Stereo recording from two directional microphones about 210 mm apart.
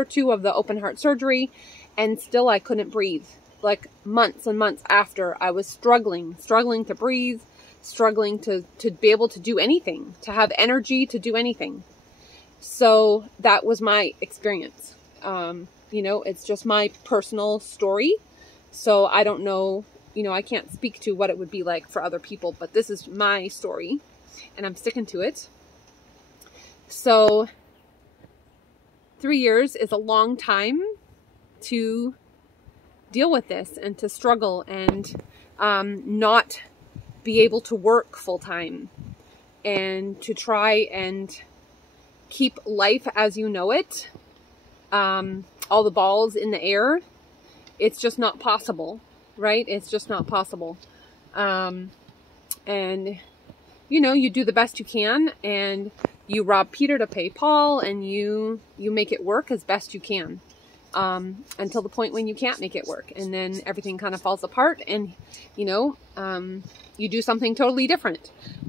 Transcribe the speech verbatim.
or two of the open heart surgery, and still I couldn't breathe. Like months and months after, I was struggling, struggling to breathe, struggling to, to be able to do anything, to have energy to do anything. So that was my experience. Um, you know, it's just my personal story. So I don't know, you know, I can't speak to what it would be like for other people, but this is my story and I'm sticking to it. So three years is a long time to deal with this and to struggle and um, not be able to work full time and to try and keep life as you know it, um, all the balls in the air. It's just not possible, right? It's just not possible. Um, and, you know, you do the best you can and you rob Peter to pay Paul and you, you make it work as best you can. Um, until the point when you can't make it work, and then everything kind of falls apart and, you know, um, you do something totally different.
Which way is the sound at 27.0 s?
15° left (ahead or behind).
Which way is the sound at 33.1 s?
25° left (ahead or behind).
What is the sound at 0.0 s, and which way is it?
Speech, 15° left (ahead or behind).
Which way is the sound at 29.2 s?
25° left (ahead or behind).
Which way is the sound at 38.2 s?
5° left (ahead or behind).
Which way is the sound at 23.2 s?
10° left (ahead or behind).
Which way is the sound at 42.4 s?
10° left (ahead or behind).